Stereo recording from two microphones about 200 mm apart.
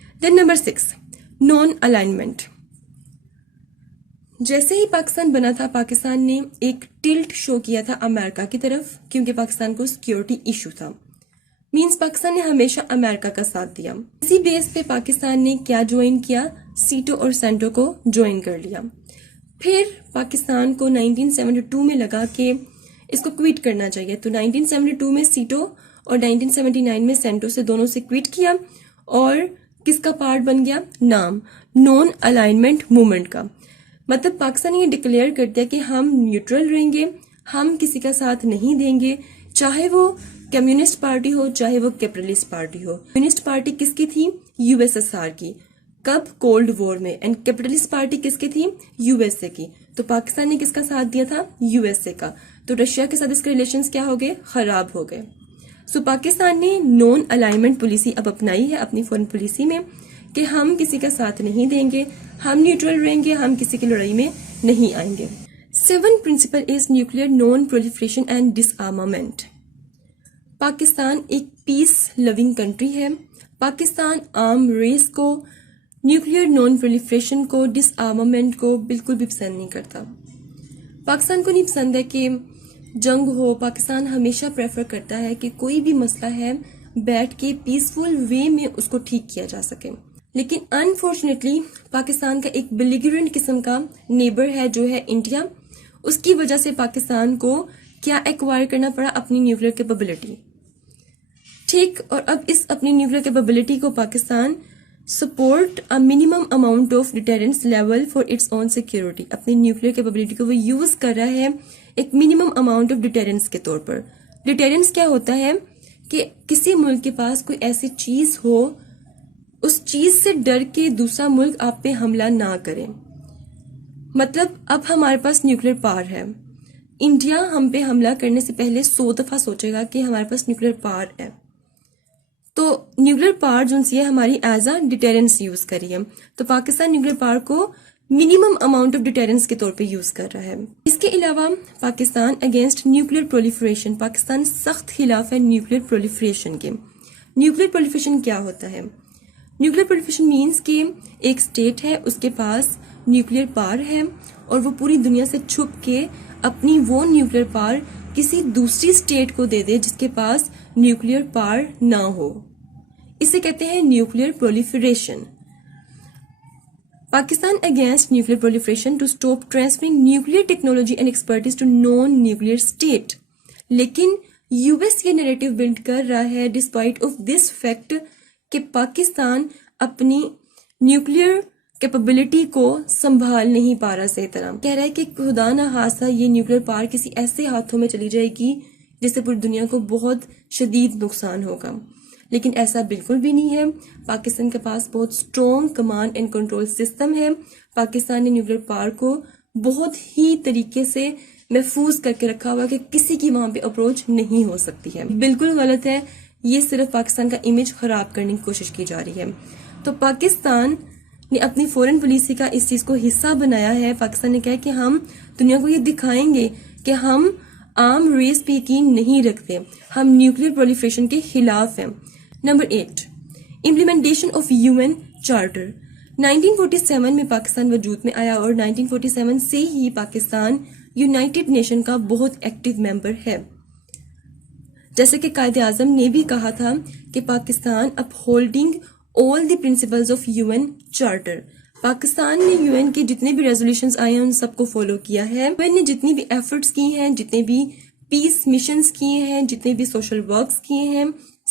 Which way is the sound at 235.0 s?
55° right (ahead or behind).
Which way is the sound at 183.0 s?
50° right (ahead or behind).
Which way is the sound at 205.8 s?
45° right (ahead or behind).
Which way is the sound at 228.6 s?
50° right (ahead or behind).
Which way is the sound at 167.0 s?
55° right (ahead or behind).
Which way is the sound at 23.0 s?
45° right (ahead or behind).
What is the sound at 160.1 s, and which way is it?
A woman's voice, 55° right (ahead or behind).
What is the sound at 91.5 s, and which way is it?
A woman's voice, 45° right (ahead or behind).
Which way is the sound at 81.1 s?
50° right (ahead or behind).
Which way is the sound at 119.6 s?
50° right (ahead or behind).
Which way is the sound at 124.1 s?
50° right (ahead or behind).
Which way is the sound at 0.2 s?
55° right (ahead or behind).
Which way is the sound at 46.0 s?
50° right (ahead or behind).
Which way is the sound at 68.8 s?
55° right (ahead or behind).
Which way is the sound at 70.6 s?
50° right (ahead or behind).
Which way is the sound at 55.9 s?
50° right (ahead or behind).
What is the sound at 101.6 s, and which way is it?
Speech, 50° right (ahead or behind).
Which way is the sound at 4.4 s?
50° right (ahead or behind).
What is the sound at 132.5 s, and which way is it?
A woman's voice, 55° right (ahead or behind).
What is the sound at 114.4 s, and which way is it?
A woman's voice, 60° right (ahead or behind).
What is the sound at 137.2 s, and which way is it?
A woman's voice, 60° right (ahead or behind).